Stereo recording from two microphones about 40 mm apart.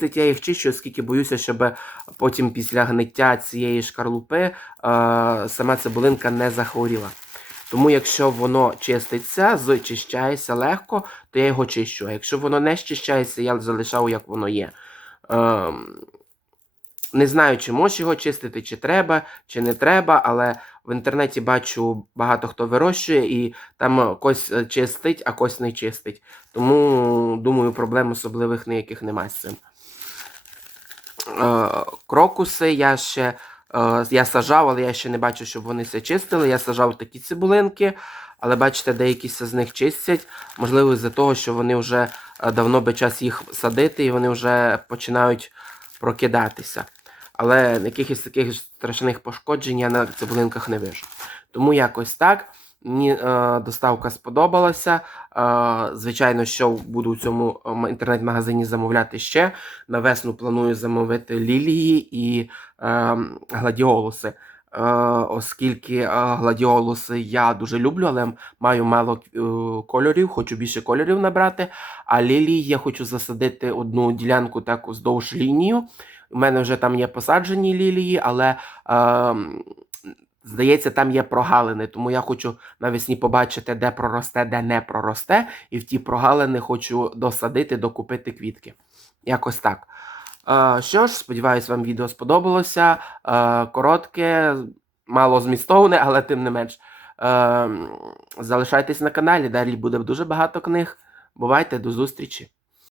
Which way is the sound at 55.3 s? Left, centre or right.
Right.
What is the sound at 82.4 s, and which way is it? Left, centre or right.
Speech, right.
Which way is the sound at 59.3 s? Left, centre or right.
Right.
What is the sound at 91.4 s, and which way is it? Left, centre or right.
Speech, right.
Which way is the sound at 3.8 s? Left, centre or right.
Left.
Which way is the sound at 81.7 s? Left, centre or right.
Right.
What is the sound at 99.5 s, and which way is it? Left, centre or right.
Speech, right.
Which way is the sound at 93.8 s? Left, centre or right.
Right.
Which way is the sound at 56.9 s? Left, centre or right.
Left.